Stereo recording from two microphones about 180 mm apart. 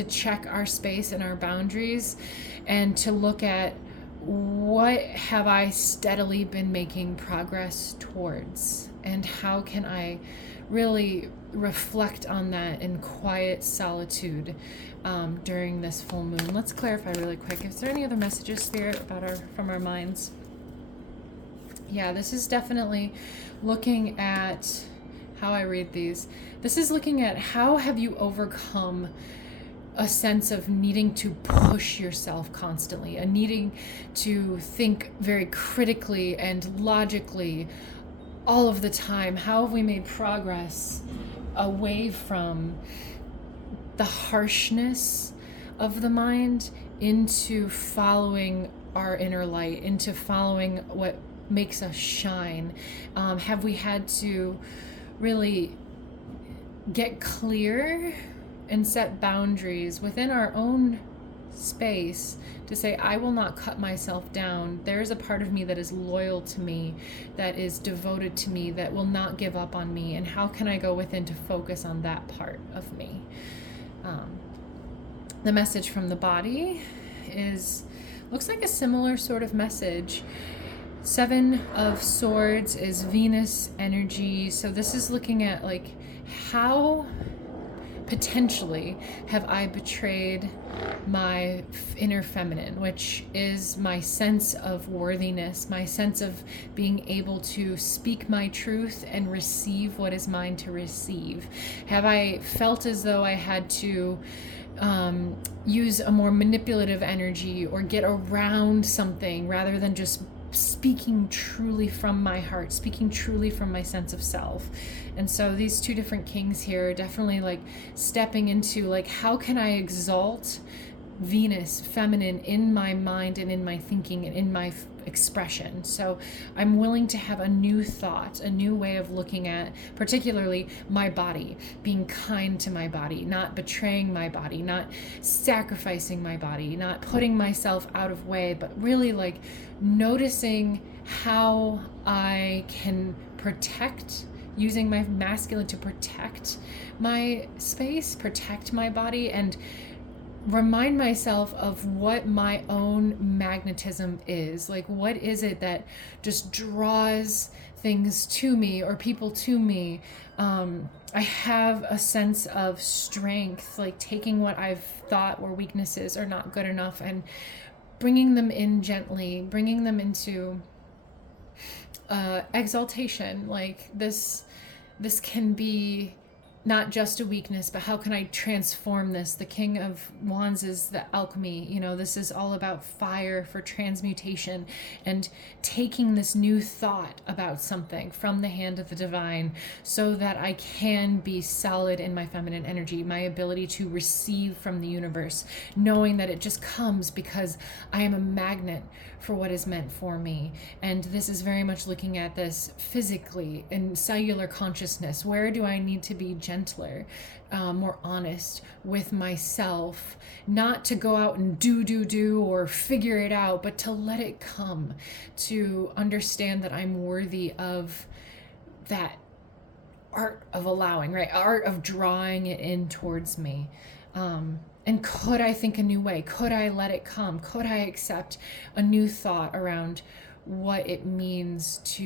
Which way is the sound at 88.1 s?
60° left (ahead or behind).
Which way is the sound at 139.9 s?
60° left (ahead or behind).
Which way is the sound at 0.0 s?
60° left (ahead or behind).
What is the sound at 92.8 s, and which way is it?
Speech, 60° left (ahead or behind).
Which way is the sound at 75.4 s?
60° left (ahead or behind).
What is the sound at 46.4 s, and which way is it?
A woman's voice, 55° left (ahead or behind).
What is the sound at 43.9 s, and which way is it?
A woman's voice, 60° left (ahead or behind).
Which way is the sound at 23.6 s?
60° left (ahead or behind).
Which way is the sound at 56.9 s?
60° left (ahead or behind).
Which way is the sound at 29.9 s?
60° left (ahead or behind).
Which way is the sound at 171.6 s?
60° left (ahead or behind).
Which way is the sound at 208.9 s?
60° left (ahead or behind).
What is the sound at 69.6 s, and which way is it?
Speech, 55° left (ahead or behind).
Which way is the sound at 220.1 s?
60° left (ahead or behind).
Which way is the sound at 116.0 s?
60° left (ahead or behind).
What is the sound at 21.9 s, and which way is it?
A woman's voice, 60° left (ahead or behind).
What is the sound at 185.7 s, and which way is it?
A woman's voice, 55° left (ahead or behind).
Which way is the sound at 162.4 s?
60° left (ahead or behind).